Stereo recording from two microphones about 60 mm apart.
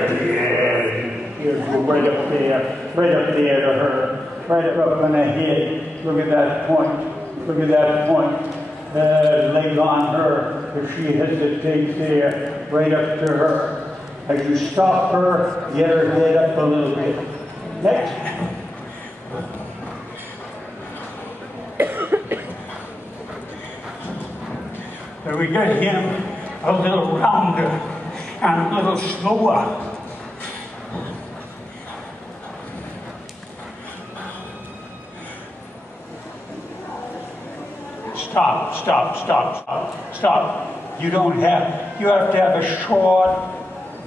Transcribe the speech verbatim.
You'll right up there, right up there to her, right up on her head. Look at that point, look at that point. Uh, leg on her, if she hesitates there, right up to her. As you stop her, get her head up a little bit. Next. So we get him a little rounder and a little slower. Stop, stop, stop, stop, stop. You don't have, you have to have a short,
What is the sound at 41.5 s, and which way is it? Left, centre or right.
A man's voice, left.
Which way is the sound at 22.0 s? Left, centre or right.
Right.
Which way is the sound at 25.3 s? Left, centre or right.
Left.